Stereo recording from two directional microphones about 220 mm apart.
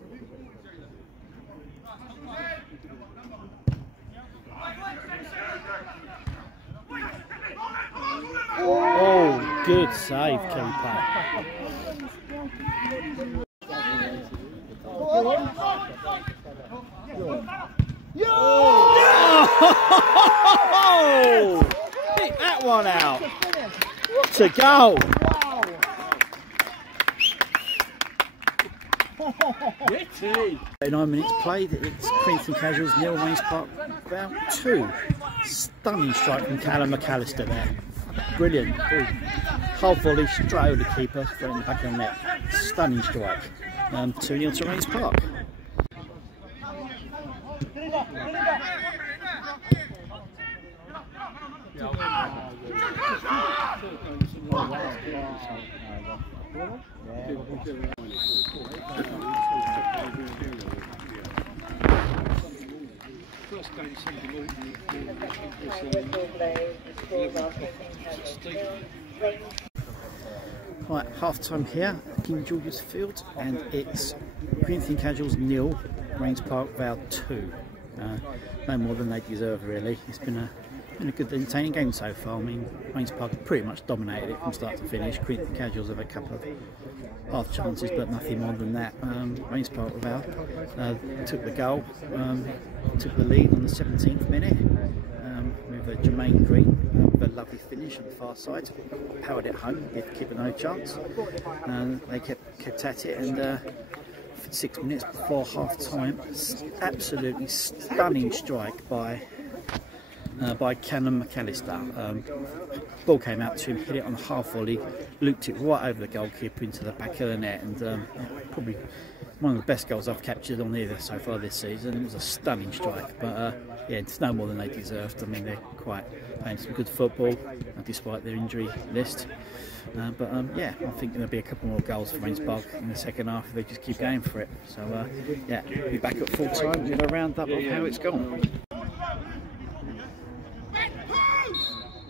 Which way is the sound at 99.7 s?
10° left (ahead or behind).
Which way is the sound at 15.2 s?
25° left (ahead or behind).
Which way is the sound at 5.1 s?
20° left (ahead or behind).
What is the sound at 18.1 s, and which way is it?
Yell, 25° right (ahead or behind).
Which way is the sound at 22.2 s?
10° left (ahead or behind).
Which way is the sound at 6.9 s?
15° left (ahead or behind).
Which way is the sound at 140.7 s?
60° left (ahead or behind).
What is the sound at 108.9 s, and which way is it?
Speech, centre (ahead or behind).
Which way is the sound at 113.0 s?
10° left (ahead or behind).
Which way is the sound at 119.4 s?
Centre (ahead or behind).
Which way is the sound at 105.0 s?
15° left (ahead or behind).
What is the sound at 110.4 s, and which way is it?
Speech, 10° left (ahead or behind).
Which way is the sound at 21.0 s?
30° left (ahead or behind).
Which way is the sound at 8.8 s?
10° left (ahead or behind).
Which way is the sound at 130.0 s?
10° left (ahead or behind).